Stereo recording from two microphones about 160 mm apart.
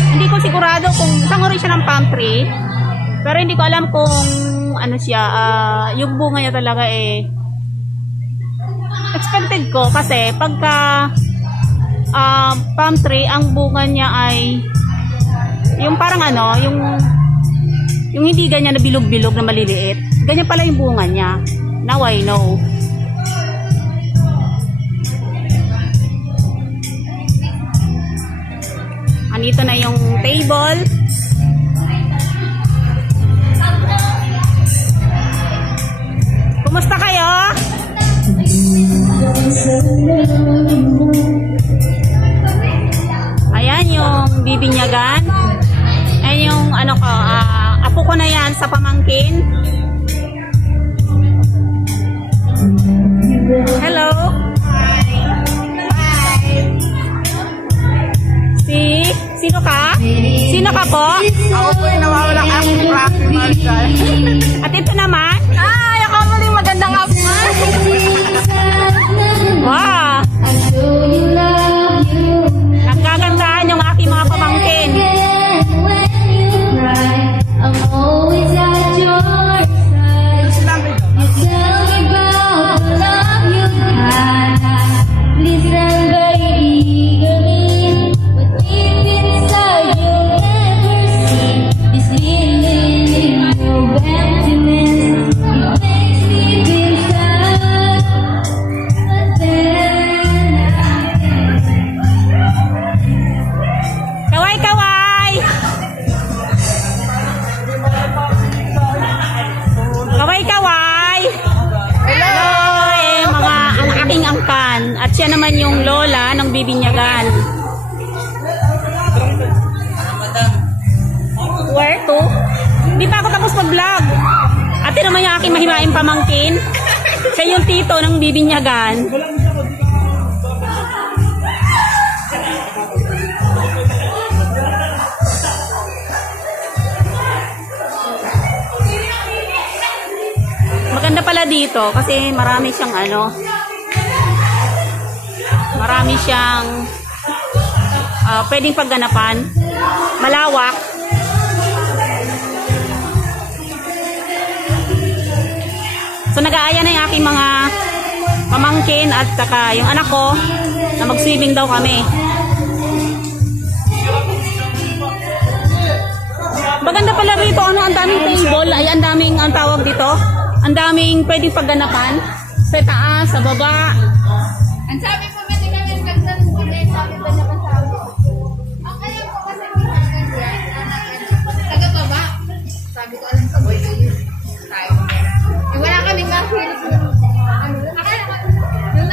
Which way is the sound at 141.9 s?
10° left (ahead or behind).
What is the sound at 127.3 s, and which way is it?
Speech, 10° left (ahead or behind).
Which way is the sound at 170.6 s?
5° left (ahead or behind).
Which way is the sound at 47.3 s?
5° left (ahead or behind).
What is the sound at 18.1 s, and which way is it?
Speech, 15° left (ahead or behind).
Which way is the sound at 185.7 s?
55° right (ahead or behind).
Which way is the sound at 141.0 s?
10° left (ahead or behind).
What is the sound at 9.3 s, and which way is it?
Speech, 10° left (ahead or behind).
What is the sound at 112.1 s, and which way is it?
Music, 5° left (ahead or behind).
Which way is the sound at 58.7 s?
10° left (ahead or behind).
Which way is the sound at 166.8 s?
5° left (ahead or behind).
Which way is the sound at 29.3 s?
10° left (ahead or behind).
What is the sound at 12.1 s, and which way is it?
Speech, 10° left (ahead or behind).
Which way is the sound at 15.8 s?
10° left (ahead or behind).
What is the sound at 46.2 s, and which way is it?
Music, 5° left (ahead or behind).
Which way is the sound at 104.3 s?
10° left (ahead or behind).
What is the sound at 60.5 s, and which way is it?
Speech, 10° left (ahead or behind).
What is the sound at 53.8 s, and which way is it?
Music, 15° left (ahead or behind).